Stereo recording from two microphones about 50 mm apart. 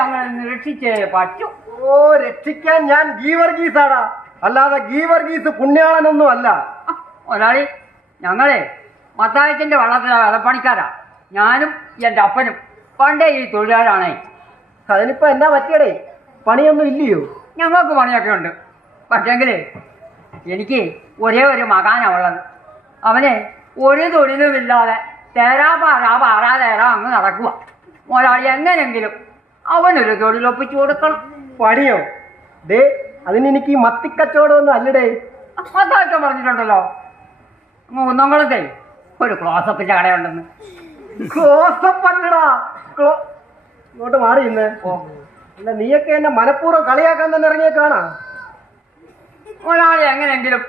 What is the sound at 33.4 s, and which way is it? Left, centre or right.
A man's voice, left.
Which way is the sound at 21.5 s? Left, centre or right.
Left.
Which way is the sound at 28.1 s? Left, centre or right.
Left.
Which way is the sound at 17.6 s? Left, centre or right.
Left.